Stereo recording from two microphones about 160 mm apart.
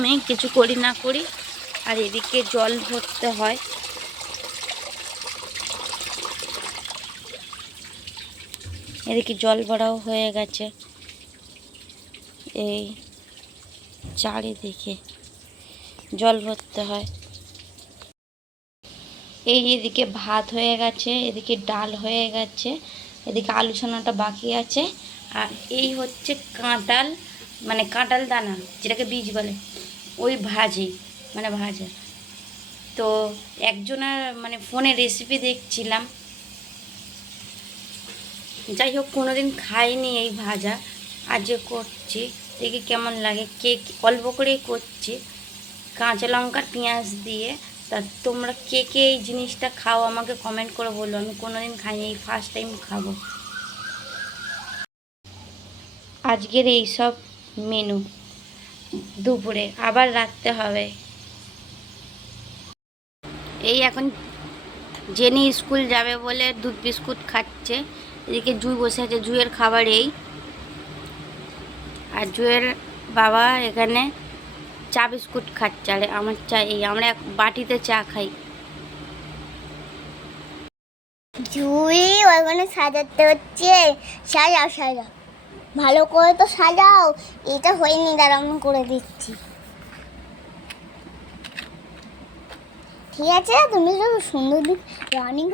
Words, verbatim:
আমি কিছু করি না করি আর এদিকে জল ভরতে হয়। এদিকে জল ভরাও হয়ে গেছে এই চারিদিকে জল ভরতে হয়। এই এদিকে ভাত হয়ে গেছে, এদিকে ডাল হয়ে গেছে, এদিকে আলু ছানাটা বাকি আছে। আর এই হচ্ছে কাঁঠাল, মানে কাঁঠাল দানা যেটাকে বীজ বলে, ওই ভাজি মানে ভাজা। তো একজনের মানে ফোনে রেসিপি দেখছিলাম, যাই হোক কোনোদিন খাইনি এই ভাজা, আজ করছি দেখি কেমন লাগে। কে অল্প করেই করছি কাঁচা লঙ্কা পেঁয়াজ দিয়ে। তা তোমরা কে কে এই জিনিসটা খাও আমাকে কমেন্ট করে বলো, আমি কোনোদিন খাইনি, এই ফার্স্ট টাইম খাবো। আজকের এই সব মেনু দুপুরে, আবার রাখতে হবে। এই এখন জেনি স্কুল যাবে বলে দুধ বিস্কুট খাচ্ছে। এদিকে জুই বসে আছে, জুইয়ের খাবার এই। আর জুইয়ের বাবা এখানে চা বিস্কুট খাচ্ছে, আর আমার চা এই, আমরা বাটিতে চা খাই। জুই ওখানে সাজাতে হচ্ছে, সাজাও সাজাও ভালো করে তো সাজাও, এটা হয়নি দাঁড়ান করে দিচ্ছি, ঠিক আছে? তুমি তো সুন্দর রানিং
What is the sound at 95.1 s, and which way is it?
Speech, 40° left (ahead or behind).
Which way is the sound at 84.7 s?
25° left (ahead or behind).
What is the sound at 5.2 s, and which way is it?
Water, 25° left (ahead or behind).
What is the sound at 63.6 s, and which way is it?
Speech, centre (ahead or behind).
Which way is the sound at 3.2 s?
Centre (ahead or behind).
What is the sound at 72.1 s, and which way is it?
A woman's voice, 15° left (ahead or behind).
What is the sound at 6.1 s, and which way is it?
Water, 45° left (ahead or behind).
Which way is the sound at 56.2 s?
5° right (ahead or behind).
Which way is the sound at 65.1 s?
5° left (ahead or behind).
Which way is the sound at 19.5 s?
5° left (ahead or behind).